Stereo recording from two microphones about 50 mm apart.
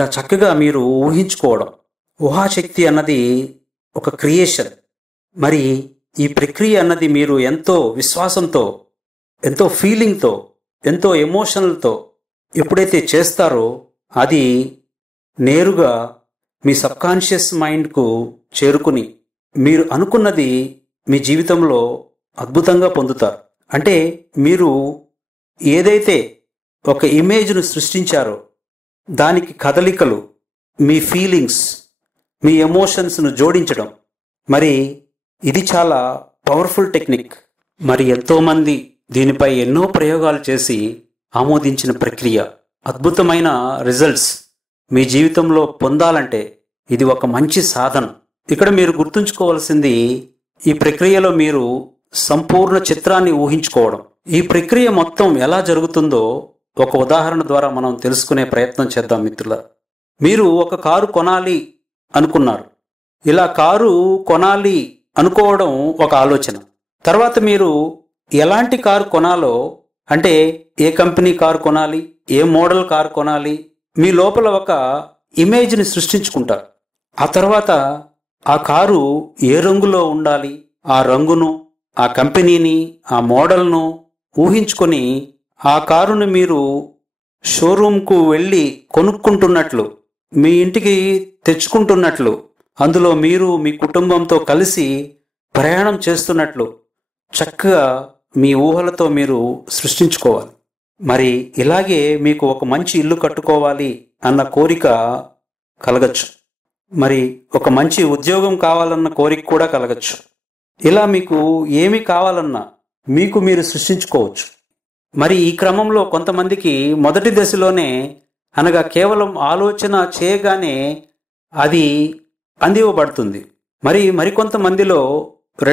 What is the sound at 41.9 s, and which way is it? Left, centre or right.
Speech, centre.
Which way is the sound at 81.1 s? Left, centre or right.
Centre.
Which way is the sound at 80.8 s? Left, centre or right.
Centre.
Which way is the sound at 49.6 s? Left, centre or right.
Centre.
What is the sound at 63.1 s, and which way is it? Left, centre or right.
Speech, centre.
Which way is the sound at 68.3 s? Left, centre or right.
Centre.